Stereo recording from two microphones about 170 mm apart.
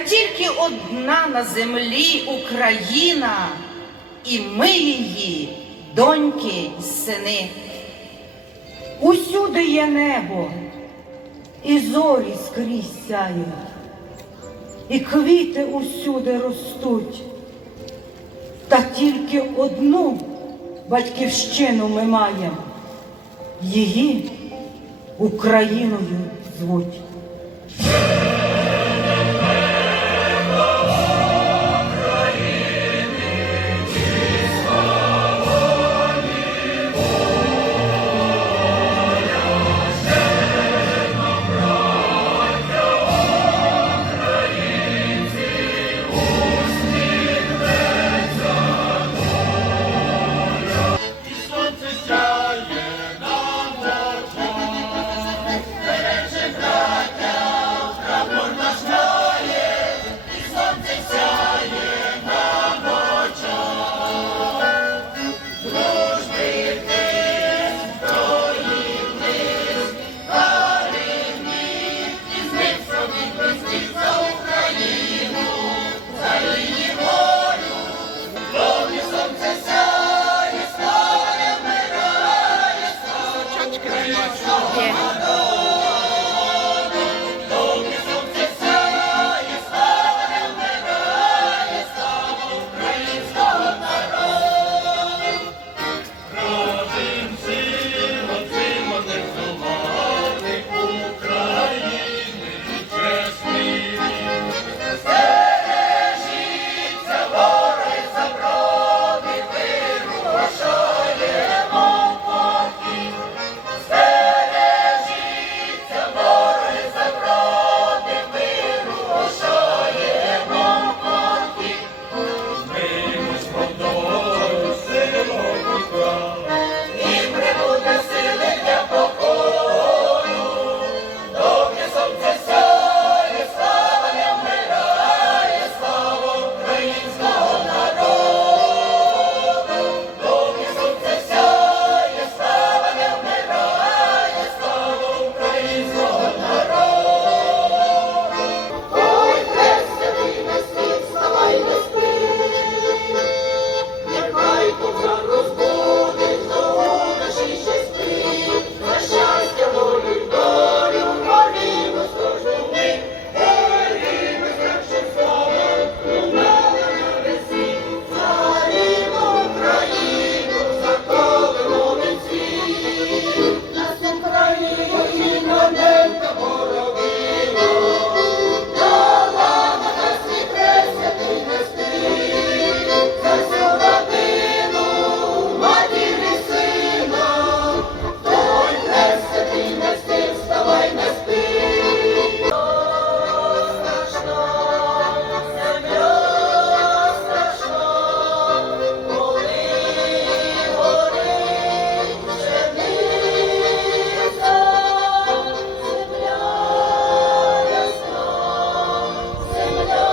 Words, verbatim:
Тільки одна на землі Україна, і ми її, доньки й сини. Усюди є небо, і зорі скрізь сяють, і квіти усюди ростуть. Та тільки одну батьківщину ми маємо, її Україною звуть.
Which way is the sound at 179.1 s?
25° right (ahead or behind).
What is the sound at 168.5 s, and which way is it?
Choir, 25° right (ahead or behind).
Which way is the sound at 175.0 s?
30° right (ahead or behind).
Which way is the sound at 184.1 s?
20° right (ahead or behind).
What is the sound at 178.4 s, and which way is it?
Music, 25° right (ahead or behind).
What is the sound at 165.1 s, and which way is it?
Music, 45° right (ahead or behind).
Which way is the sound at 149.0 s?
20° right (ahead or behind).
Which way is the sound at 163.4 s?
65° right (ahead or behind).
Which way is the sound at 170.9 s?
25° right (ahead or behind).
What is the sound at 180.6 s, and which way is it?
Music, 25° right (ahead or behind).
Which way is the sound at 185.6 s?
25° right (ahead or behind).